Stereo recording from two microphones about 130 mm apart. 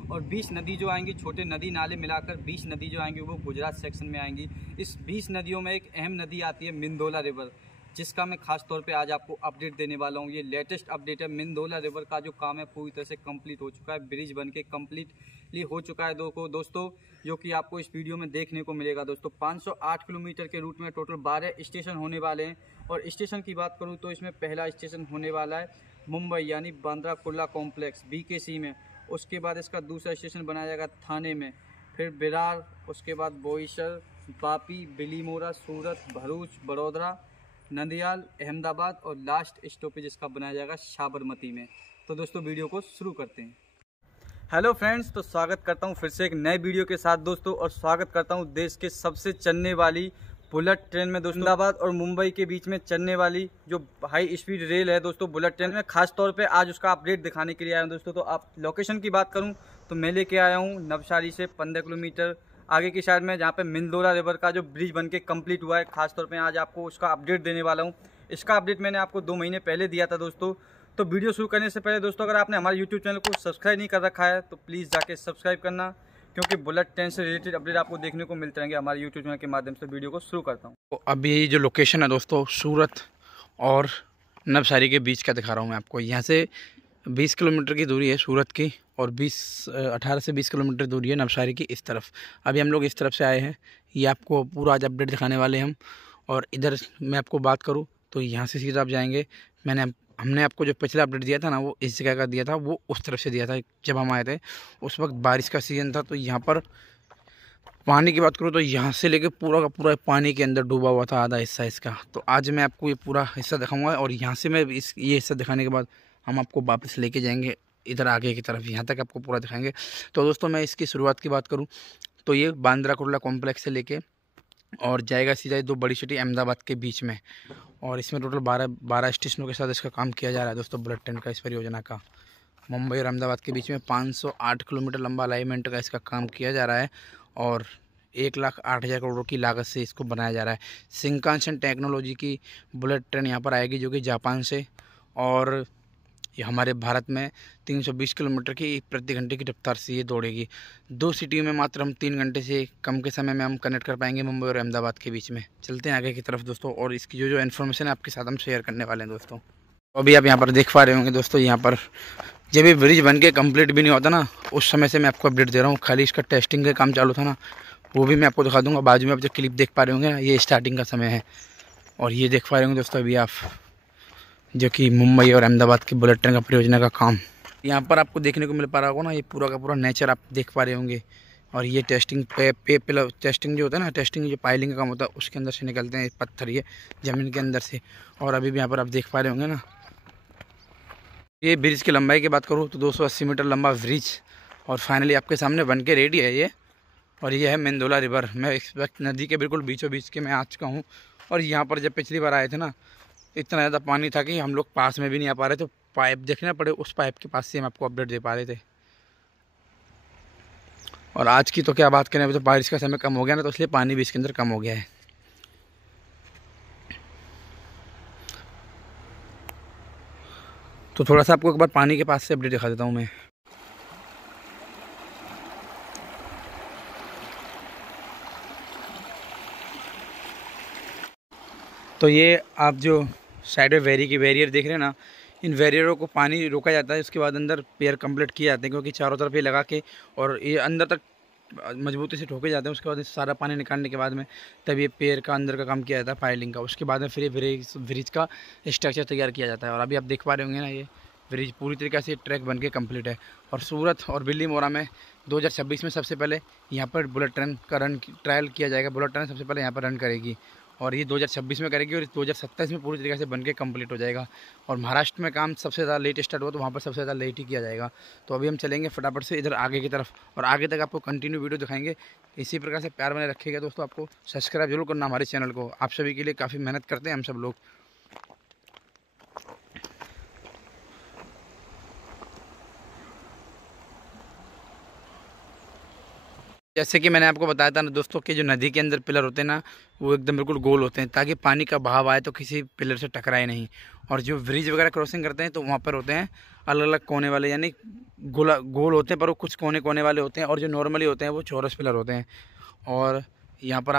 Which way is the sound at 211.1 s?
15° left (ahead or behind).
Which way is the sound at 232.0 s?
25° left (ahead or behind).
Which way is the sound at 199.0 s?
5° left (ahead or behind).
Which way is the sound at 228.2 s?
30° left (ahead or behind).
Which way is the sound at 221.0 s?
20° left (ahead or behind).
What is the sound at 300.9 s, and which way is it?
A man's voice, 10° left (ahead or behind).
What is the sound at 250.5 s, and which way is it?
Speech, 5° left (ahead or behind).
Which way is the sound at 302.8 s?
10° right (ahead or behind).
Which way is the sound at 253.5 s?
20° left (ahead or behind).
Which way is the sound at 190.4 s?
10° right (ahead or behind).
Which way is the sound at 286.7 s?
5° left (ahead or behind).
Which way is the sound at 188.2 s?
Centre (ahead or behind).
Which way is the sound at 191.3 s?
5° left (ahead or behind).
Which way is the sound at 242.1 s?
10° left (ahead or behind).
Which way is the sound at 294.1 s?
15° left (ahead or behind).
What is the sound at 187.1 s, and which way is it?
Speech, 20° left (ahead or behind).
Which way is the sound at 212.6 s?
30° left (ahead or behind).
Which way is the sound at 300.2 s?
25° left (ahead or behind).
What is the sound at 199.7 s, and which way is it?
Speech, 20° left (ahead or behind).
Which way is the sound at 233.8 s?
Centre (ahead or behind).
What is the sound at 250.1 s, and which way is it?
A man's voice, 10° right (ahead or behind).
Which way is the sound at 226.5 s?
5° right (ahead or behind).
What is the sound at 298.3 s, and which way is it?
A man's voice, 5° left (ahead or behind).